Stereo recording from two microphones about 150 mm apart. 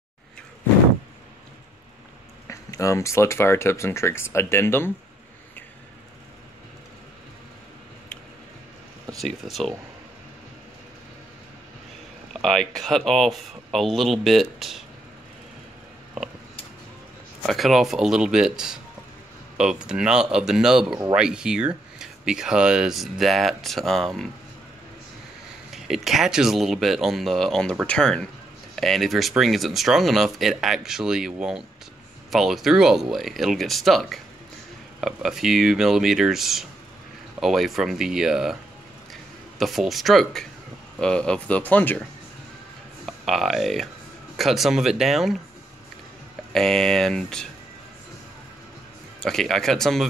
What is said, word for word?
Um, Select Fire Tips and Tricks Addendum. Let's see if this will... I cut off a little bit... I cut off a little bit of the nub, of the nub right here, because that um, it catches a little bit on the on the return, and if your spring isn't strong enough, it actually won't follow through all the way. It'll get stuck a, a few millimeters away from the uh, the full stroke uh, of the plunger. I cut some of it down, and okay, I cut some of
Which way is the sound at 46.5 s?
5° left (ahead or behind).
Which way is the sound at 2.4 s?
20° left (ahead or behind).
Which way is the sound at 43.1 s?
Centre (ahead or behind).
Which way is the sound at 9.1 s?
Centre (ahead or behind).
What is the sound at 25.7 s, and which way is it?
Speech, centre (ahead or behind).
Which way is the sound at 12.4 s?
Centre (ahead or behind).